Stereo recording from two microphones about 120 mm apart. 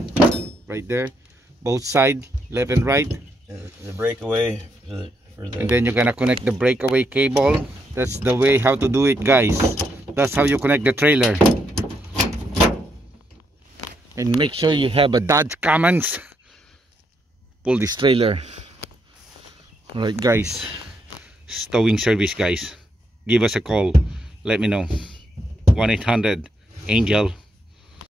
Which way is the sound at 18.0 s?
50° right (ahead or behind).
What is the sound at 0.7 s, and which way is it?
Speech, 20° right (ahead or behind).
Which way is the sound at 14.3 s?
45° right (ahead or behind).